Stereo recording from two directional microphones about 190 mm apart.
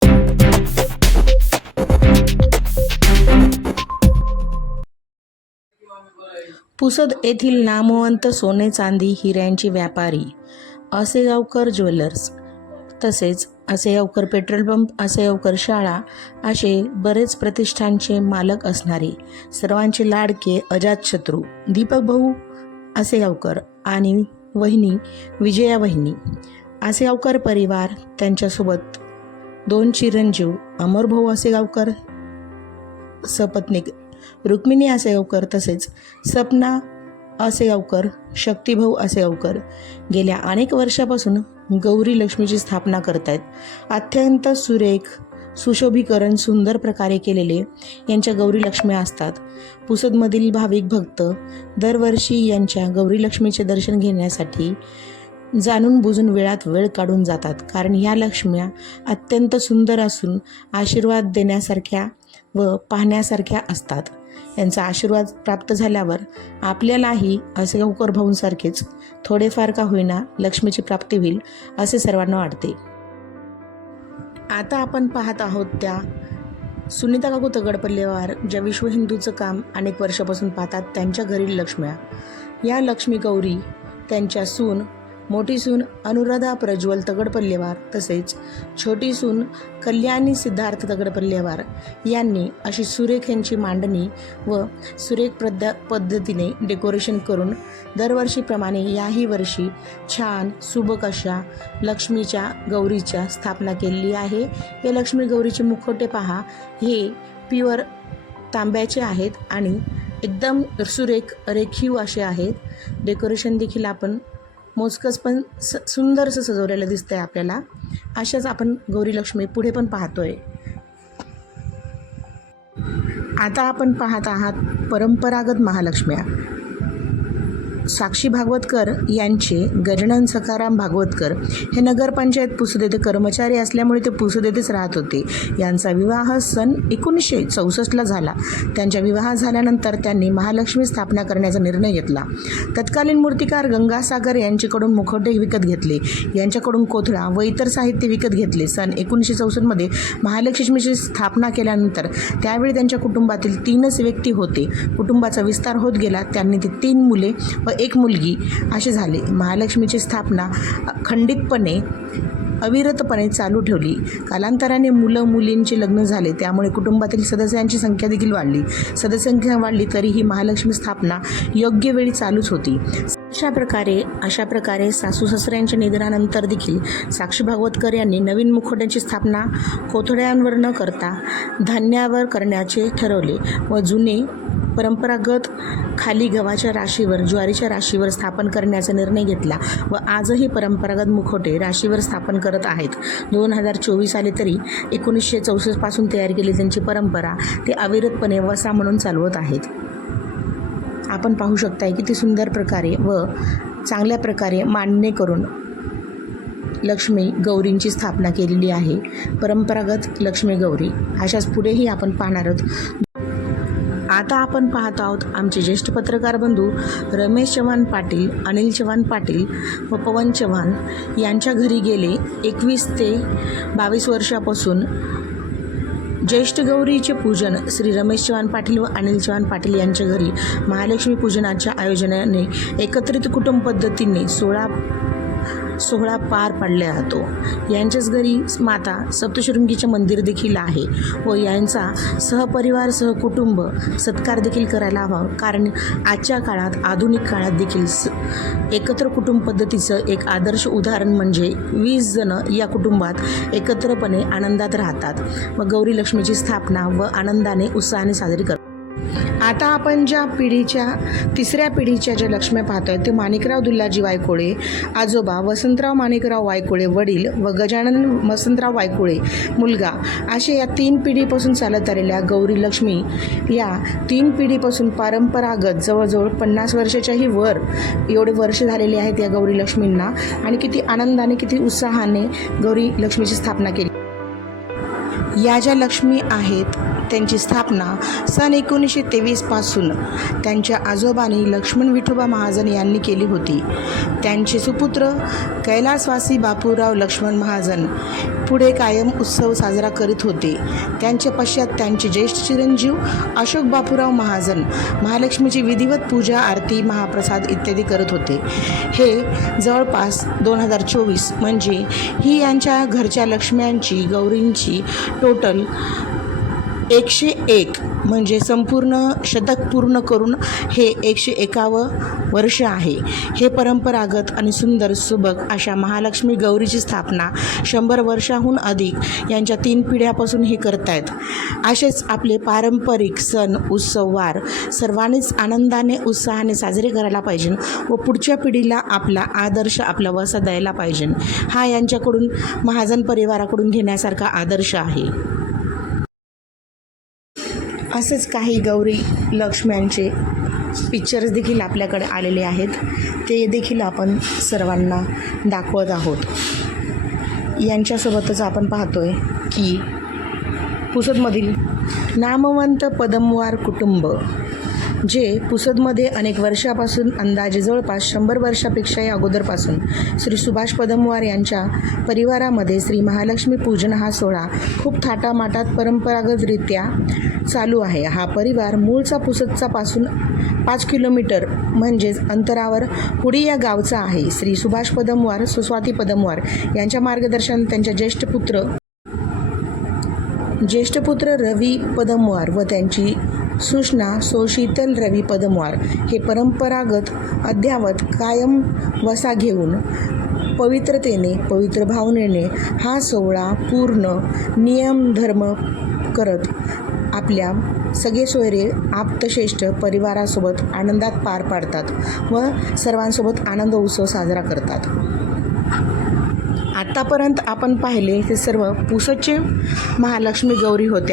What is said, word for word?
पुसद येथील नामवंत सोने चांदी हिऱ्यांचे व्यापारी असेगावकर ज्वेलर्स, तसेच असेगावकर पेट्रोल पंप, असेगावकर शाळा असे बरेच प्रतिष्ठानचे मालक असणारे सर्वांचे लाडके अजातशत्रू दीपक भाऊ असेगावकर आणि वहिनी विजया वहिनी असेगावकर परिवार, त्यांच्यासोबत दोन चिरंजीव अमरभाऊ असेगावकर, सपत्नीक रुक्मिणी असेगावकर, तसेच सपना असेगावकर, शक्तिभाऊ असेगावकर गेल्या अनेक वर्षापासून गौरी लक्ष्मीची स्थापना करत आहेत. अत्यंत सुरेख सुशोभीकरण सुंदर प्रकारे केलेले यांच्या गौरी लक्ष्मी असतात. पुसदमधील भाविक भक्त दरवर्षी यांच्या गौरी लक्ष्मीचे दर्शन घेण्यासाठी जाणून बुजून वेळात वेळ काढून जातात, कारण ह्या लक्ष्म्या अत्यंत सुंदर असून आशीर्वाद देण्यासारख्या व पाहण्यासारख्या असतात. यांचा आशीर्वाद प्राप्त झाल्यावर आपल्यालाही असेगावकर भाऊंसारखेच थोडेफार का होईना लक्ष्मीची प्राप्ती होईल असे सर्वांना वाटते. आता आपण पाहत आहोत त्या सुनीता काकू तगडपल्लेवार, ज्या विश्व हिंदूचं काम अनेक वर्षापासून पाहतात, त्यांच्या घरील लक्ष्म्या. या लक्ष्मी गौरी त्यांच्या सून, मोठी सून अनुराधा प्रज्वल तगडपल्लेवार तसेच छोटी सून कल्याणी सिद्धार्थ तगडपल्लेवार यांनी अशी सुरेख यांची मांडणी व सुरेख पद्ध पद्धतीने डेकोरेशन करून दरवर्षीप्रमाणे याही वर्षी छान सुबक अशा लक्ष्मीच्या गौरीच्या स्थापना केलेली आहे. या लक्ष्मी गौरीचे मुखवटे पहा, हे प्युअर तांब्याचे आहेत आणि एकदम सुरेख रेखीव असे आहेत. डेकोरेशन देखील आपण मोजकंच पण स सुंदरसं सजवलेलं दिसतंय आपल्याला. अशाच आपण गौरी लक्ष्मी पुढे पण पाहतोय. आता आपण पाहत आहात परंपरागत महालक्ष्म्या. साक्षी भागवतकर यांचे गजानन सखाराम भागवतकर हे नगरपंचायत पुसद येथे कर्मचारी असल्यामुळे ते पुसद येथेच राहत होते. यांचा विवाह सन एकोणीसशे चौसष्टला झाला. त्यांच्या विवाह झाल्यानंतर त्यांनी महालक्ष्मी स्थापना करण्याचा निर्णय घेतला. तत्कालीन मूर्तिकार गंगासागर यांच्याकडून मुखवटे विकत घेतले, यांच्याकडून कोथळा व इतर साहित्य विकत घेतले. सन एकोणीसशे चौसष्टमध्ये महालक्ष्मीची स्थापना केल्यानंतर त्यावेळी त्यांच्या कुटुंबातील तीनच व्यक्ती होते. कुटुंबाचा विस्तार होत गेला. त्यांनी ते तीन मुले व एक मुलगी असे झाले. महालक्ष्मीची स्थापना खंडितपणे अविरतपणे चालू ठेवली. कालांतराने मुलं मुलींचे लग्न झाले, त्यामुळे कुटुंबातील सदस्यांची संख्या देखील वाढली. सदस्यसंख्या वाढली तरीही महालक्ष्मी स्थापना योग्य वेळी चालूच होती. अशा प्रकारे अशा प्रकारे सासू सासऱ्यांच्या निधनानंतर देखील साक्षी भागवतकर यांनी नवीन मुखवट्यांची स्थापना कोथळ्यांवर न करता धान्यावर करण्याचे ठरवले व जुने परंपरागत खाली गव्हाच्या राशीवर ज्वारीच्या राशीवर स्थापन करण्याचा निर्णय घेतला व आजही परंपरागत मुखवटे राशीवर स्थापन करत आहेत. दोन हजार चोवीस आले तरी एकोणीसशे चौसष्टपासून तयार केली त्यांची परंपरा ते अविरतपणे वसा म्हणून चालवत आहेत. आपण पाहू शकताय किती सुंदर प्रकारे व चांगल्या प्रकारे मांडणी करून लक्ष्मी गौरींची स्थापना केलेली आहे. परंपरागत लक्ष्मी गौरी अशाच पुढेही आपण पाहणार आहोत. आता आपण पाहत आहोत आमचे ज्येष्ठ पत्रकार बंधू रमेश चव्हाण पाटील, अनिल चव्हाण पाटील व पवन चव्हाण यांच्या घरी गेले एकवीस ते बावीस वर्षापासून ज्येष्ठ गौरीचे पूजन श्री रमेश चव्हाण पाटील व अनिल चव्हाण पाटील यांच्या घरी महालक्ष्मी पूजनाच्या आयोजनाने एकत्रित कुटुंब पद्धतीने सोळा सोहळा पार पाडला जातो। यांच्याच घरी माता सप्तशृंगीचे मंदिर देखील आहे व यांचा सहपरिवार सहकुटुंब सत्कार देखील करायला हवा, कारण आजच्या काळात आधुनिक काळात देखील एकत्र कुटुंब पद्धतीचं एक आदर्श उदाहरण म्हणजे वीस जण या कुटुंबात एकत्रपणे आनंदात राहतात व गौरी लक्ष्मीची स्थापना व आनंदाने उत्साहाने साजरी करतात। आता आपण ज्या पिढीच्या तिसऱ्या पिढीच्या ज्या लक्ष्म्या पाहतोय ते माणिकराव दुल्लाजी वायकोळे आजोबा, वसंतराव माणिकराव वायकोळे वडील व गजानन वसंतराव वायकोळे मुलगा, असे या तीन पिढीपासून चालत आलेल्या गौरी लक्ष्मी या तीन पिढीपासून परंपरागत जवळजवळ पन्नास वर्षाच्याही वर एवढे वर्ष झालेले आहेत या गौरी लक्ष्मींना, आणि किती आनंदाने किती उत्साहाने गौरी लक्ष्मीची स्थापना केली। या ज्या लक्ष्मी आहेत त्यांची स्थापना सन एकोणीसशे तेवीसपासून त्यांच्या आजोबांनी लक्ष्मण विठोबा महाजन यांनी केली होती। त्यांचे सुपुत्र कैलासवासी बापूराव लक्ष्मण महाजन पुढे कायम उत्सव साजरा करीत होते। त्यांच्या पश्चात त्यांचे ज्येष्ठ चिरंजीव अशोक बापूराव महाजन महालक्ष्मीची विधिवत पूजा आरती महाप्रसाद इत्यादी करत होते। हे जवळपास दोन हजार चोवीस म्हणजे ही यांच्या घरच्या लक्ष्म्यांची गौरींची टोटल एकशे एक म्हणजे संपूर्ण शतक पूर्ण करून हे एकशे एकावं वर्ष आहे। हे परंपरागत आणि सुंदर सुबक अशा महालक्ष्मी गौरीची स्थापना शंभर वर्षाहून अधिक यांच्या तीन पिढ्यापासून हे करतायत। असेच आपले पारंपरिक सण उत्सव वार सर्वांनीच आनंदाने उत्साहाने साजरे करायला पाहिजे व पुढच्या पिढीला आपला आदर्श आपला वसा द्यायला पाहिजे। हा यांच्याकडून महाजन परिवाराकडून घेण्यासारखा आदर्श आहे। असेच काही गौरी लक्ष्म्यांचे पिक्चर्स देखील आपल्याकडे आलेले आहेत, ते देखील आपण सर्वांना दाखवत आहोत। यांच्यासोबतच आपण पाहतोय की पुसदमधील नामवंत पदमवार कुटुंब जे पुसदमध्ये अनेक वर्षापासून अंदाजे जवळपास शंभर वर्षापेक्षाही अगोदरपासून श्री सुभाष पदमवार यांच्या परिवारामध्ये श्री महालक्ष्मी पूजन हा सोहळा खूप थाटामाटात परंपरागतरित्या चालू आहे। हा परिवार मूळचा पुसदचा पासून पाच किलोमीटर म्हणजेच अंतरावर हुडी या गावचा आहे। श्री सुभाष पदमवार सुस्वाती पदमवार यांच्या मार्गदर्शन त्यांच्या ज्येष्ठ पुत्र ज्येष्ठ पुत्र रवी पदमवार व त्यांची सुष्णा सोशीतल रवी पदमवार हे परंपरागत अद्यावत कायम वसा घेऊन पवित्रतेने पवित्र भावनेने हा सोहळा पूर्ण नियम धर्म करत आपल्या सगळे सोयरे आप्तश्रेष्ठ परिवारासोबत आनंदात पार पाडतात व सर्वांसोबत आनंद उत्सव साजरा करतात। आतापर्यंत आपण पाहिले ते सर्व पुसदचे महालक्ष्मी गौरी होत्या।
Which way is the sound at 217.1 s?
45° left (ahead or behind).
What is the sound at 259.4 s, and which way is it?
A woman's voice, 40° left (ahead or behind).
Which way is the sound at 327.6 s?
45° left (ahead or behind).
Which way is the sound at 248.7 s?
40° left (ahead or behind).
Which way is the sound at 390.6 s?
30° left (ahead or behind).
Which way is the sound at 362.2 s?
35° left (ahead or behind).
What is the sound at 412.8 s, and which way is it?
A woman's voice, 25° left (ahead or behind).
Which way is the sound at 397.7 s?
30° left (ahead or behind).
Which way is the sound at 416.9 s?
20° left (ahead or behind).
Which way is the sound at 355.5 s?
15° left (ahead or behind).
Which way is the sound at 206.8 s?
20° left (ahead or behind).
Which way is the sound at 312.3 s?
45° left (ahead or behind).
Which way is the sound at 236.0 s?
40° left (ahead or behind).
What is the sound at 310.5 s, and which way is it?
Speech, 45° left (ahead or behind).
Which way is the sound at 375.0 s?
30° left (ahead or behind).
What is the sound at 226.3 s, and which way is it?
Speech, 45° left (ahead or behind).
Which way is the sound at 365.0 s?
30° left (ahead or behind).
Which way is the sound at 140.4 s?
30° left (ahead or behind).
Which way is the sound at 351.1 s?
20° left (ahead or behind).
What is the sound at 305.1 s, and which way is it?
Speech, 45° left (ahead or behind).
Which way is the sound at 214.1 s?
45° left (ahead or behind).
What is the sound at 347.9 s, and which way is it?
A woman's voice, 20° left (ahead or behind).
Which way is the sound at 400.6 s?
30° left (ahead or behind).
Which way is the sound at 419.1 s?
30° left (ahead or behind).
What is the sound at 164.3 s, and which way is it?
A woman's voice, 30° left (ahead or behind).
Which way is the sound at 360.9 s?
10° left (ahead or behind).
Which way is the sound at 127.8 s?
30° left (ahead or behind).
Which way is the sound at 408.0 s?
30° left (ahead or behind).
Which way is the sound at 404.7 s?
30° left (ahead or behind).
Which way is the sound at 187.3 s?
40° left (ahead or behind).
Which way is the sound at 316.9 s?
45° left (ahead or behind).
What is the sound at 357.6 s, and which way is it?
Speech, 15° left (ahead or behind).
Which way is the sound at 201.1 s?
20° left (ahead or behind).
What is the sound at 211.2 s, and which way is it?
A woman's voice, 20° left (ahead or behind).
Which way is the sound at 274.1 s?
25° left (ahead or behind).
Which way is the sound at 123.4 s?
30° left (ahead or behind).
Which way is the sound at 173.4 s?
40° left (ahead or behind).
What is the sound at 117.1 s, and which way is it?
Speech, 30° left (ahead or behind).